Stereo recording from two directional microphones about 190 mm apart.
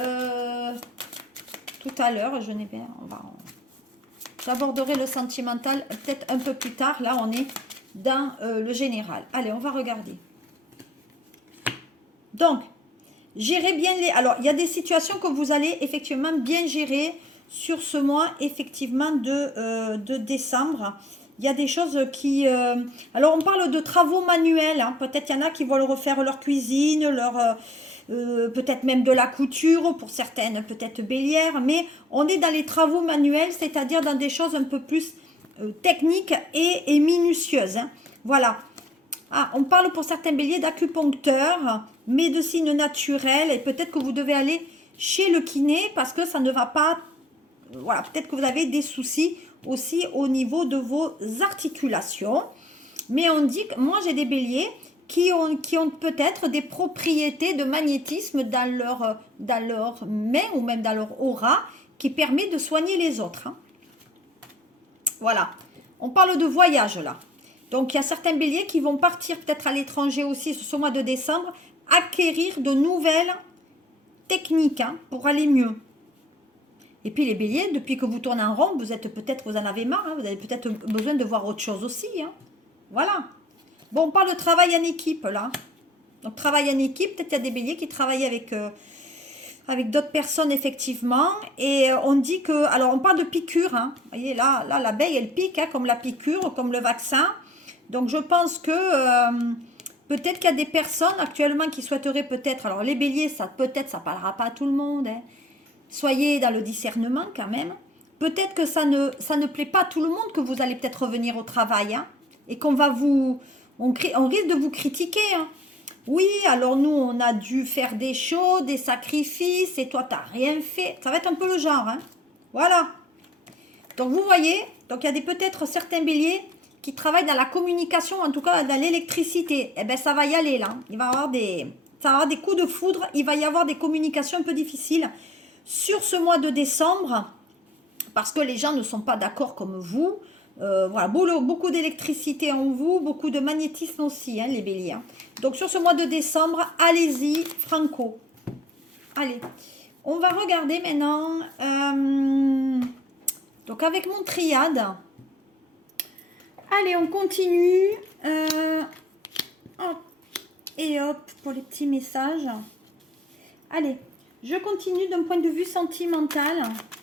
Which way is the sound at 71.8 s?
40° right (ahead or behind).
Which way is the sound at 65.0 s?
35° right (ahead or behind).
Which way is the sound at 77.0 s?
40° right (ahead or behind).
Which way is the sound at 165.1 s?
35° right (ahead or behind).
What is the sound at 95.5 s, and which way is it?
A woman's voice, 40° right (ahead or behind).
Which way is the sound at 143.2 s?
35° right (ahead or behind).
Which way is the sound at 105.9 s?
45° right (ahead or behind).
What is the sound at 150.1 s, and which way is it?
Speech, 40° right (ahead or behind).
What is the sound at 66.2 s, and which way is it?
Speech, 40° right (ahead or behind).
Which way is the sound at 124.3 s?
40° right (ahead or behind).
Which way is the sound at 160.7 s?
40° right (ahead or behind).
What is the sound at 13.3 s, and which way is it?
A woman's voice, 40° right (ahead or behind).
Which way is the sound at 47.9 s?
40° right (ahead or behind).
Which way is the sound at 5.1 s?
40° right (ahead or behind).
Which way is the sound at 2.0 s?
40° right (ahead or behind).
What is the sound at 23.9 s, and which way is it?
Speech, 40° right (ahead or behind).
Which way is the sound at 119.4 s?
40° right (ahead or behind).